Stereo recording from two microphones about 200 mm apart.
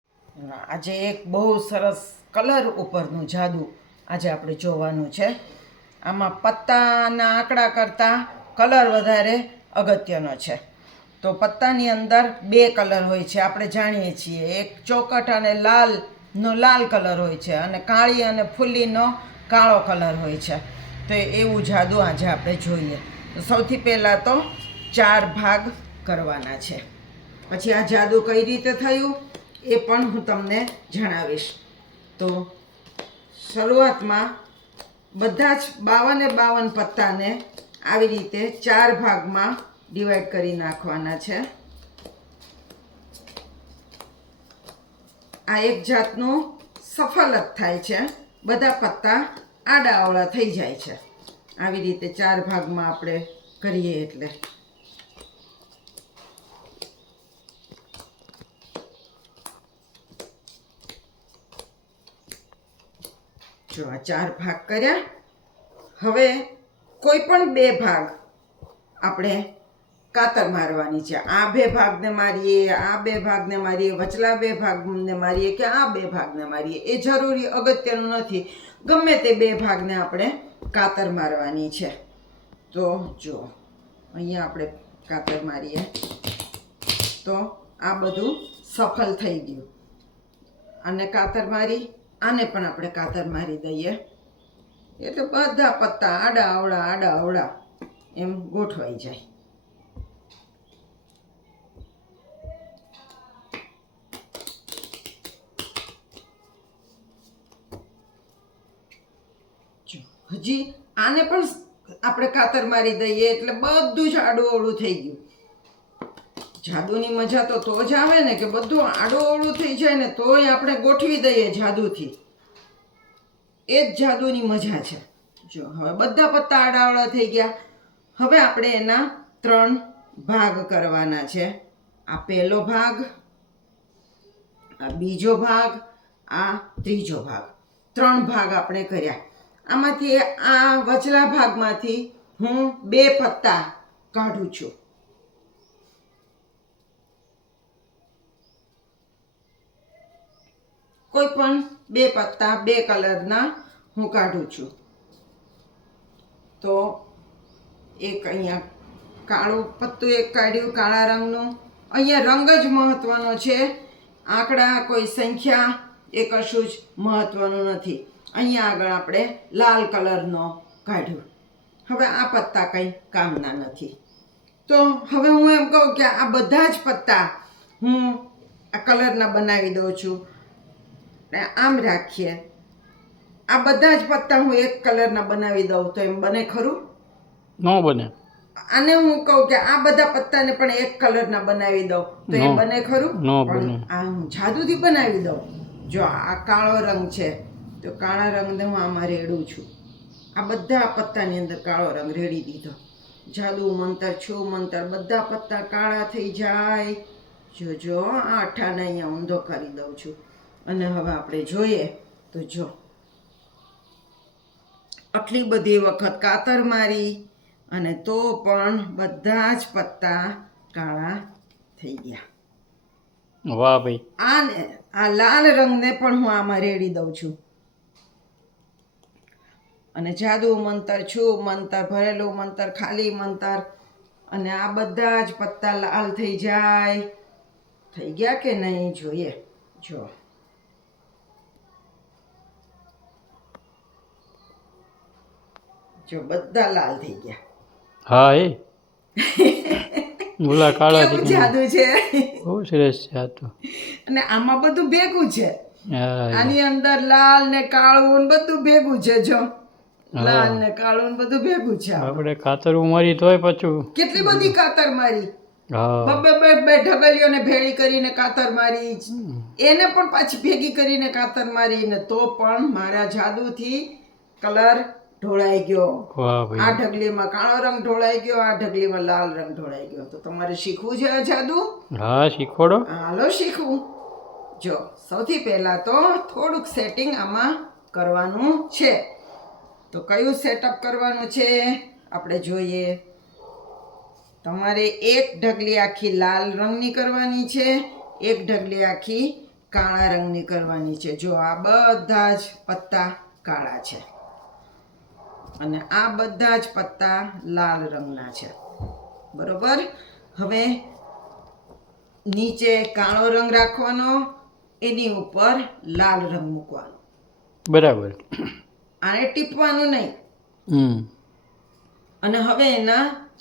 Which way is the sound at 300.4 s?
50° right (ahead or behind).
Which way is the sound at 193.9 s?
65° right (ahead or behind).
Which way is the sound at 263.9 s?
55° right (ahead or behind).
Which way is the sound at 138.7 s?
50° right (ahead or behind).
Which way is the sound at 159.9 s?
50° right (ahead or behind).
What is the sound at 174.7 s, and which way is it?
Speech, 45° right (ahead or behind).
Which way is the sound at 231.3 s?
50° right (ahead or behind).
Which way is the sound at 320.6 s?
Centre (ahead or behind).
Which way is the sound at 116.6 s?
45° right (ahead or behind).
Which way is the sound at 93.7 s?
45° right (ahead or behind).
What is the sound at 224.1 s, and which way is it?
A woman's voice, 60° right (ahead or behind).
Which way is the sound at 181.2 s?
50° right (ahead or behind).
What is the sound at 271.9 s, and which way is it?
Speech, 50° right (ahead or behind).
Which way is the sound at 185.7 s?
60° right (ahead or behind).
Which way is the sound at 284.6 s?
45° right (ahead or behind).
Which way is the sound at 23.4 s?
55° right (ahead or behind).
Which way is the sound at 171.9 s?
45° right (ahead or behind).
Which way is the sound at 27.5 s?
55° right (ahead or behind).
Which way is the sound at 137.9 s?
50° right (ahead or behind).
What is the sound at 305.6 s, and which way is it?
Speech, 55° right (ahead or behind).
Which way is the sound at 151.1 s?
40° right (ahead or behind).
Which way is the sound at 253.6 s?
60° right (ahead or behind).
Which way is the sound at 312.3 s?
50° right (ahead or behind).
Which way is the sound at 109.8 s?
40° right (ahead or behind).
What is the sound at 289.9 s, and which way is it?
Speech, 55° right (ahead or behind).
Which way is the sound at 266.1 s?
50° right (ahead or behind).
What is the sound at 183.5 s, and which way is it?
Speech, 55° right (ahead or behind).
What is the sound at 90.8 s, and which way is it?
A woman's voice, 45° right (ahead or behind).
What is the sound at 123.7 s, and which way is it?
A woman's voice, 35° right (ahead or behind).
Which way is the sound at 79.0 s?
80° right.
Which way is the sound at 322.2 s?
45° right (ahead or behind).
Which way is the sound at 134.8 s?
45° right (ahead or behind).